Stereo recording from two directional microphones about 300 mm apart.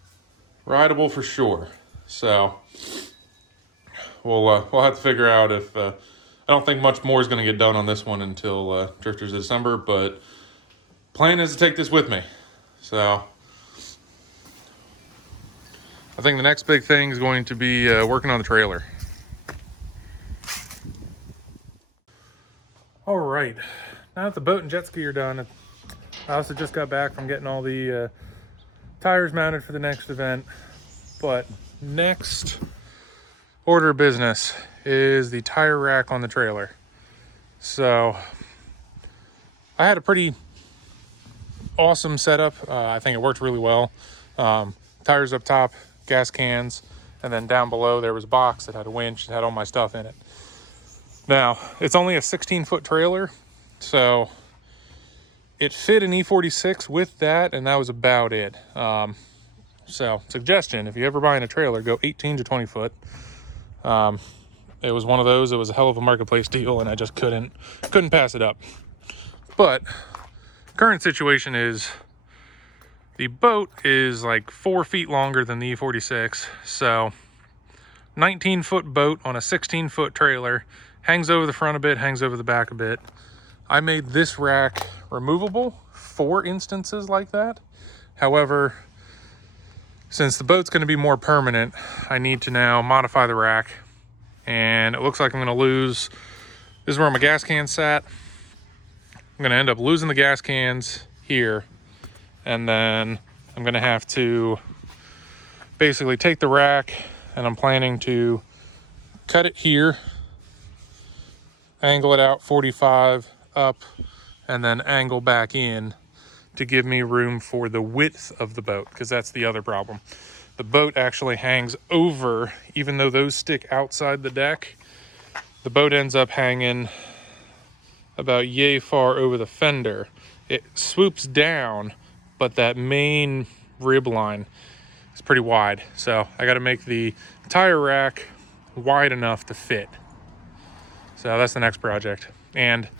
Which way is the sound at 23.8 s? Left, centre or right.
Centre.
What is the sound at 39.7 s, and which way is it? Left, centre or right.
Speech, centre.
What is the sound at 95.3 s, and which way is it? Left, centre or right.
Speech, centre.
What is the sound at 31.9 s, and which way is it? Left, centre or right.
Speech, right.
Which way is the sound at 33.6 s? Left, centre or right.
Centre.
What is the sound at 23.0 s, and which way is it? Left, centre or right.
Speech, centre.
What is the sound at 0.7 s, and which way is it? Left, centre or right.
Speech, centre.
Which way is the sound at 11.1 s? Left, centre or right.
Centre.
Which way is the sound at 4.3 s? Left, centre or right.
Centre.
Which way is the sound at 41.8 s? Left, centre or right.
Centre.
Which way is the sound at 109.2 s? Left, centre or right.
Centre.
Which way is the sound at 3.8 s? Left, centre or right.
Centre.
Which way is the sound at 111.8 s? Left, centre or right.
Centre.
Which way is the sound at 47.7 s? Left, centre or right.
Centre.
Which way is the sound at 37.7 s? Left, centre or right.
Centre.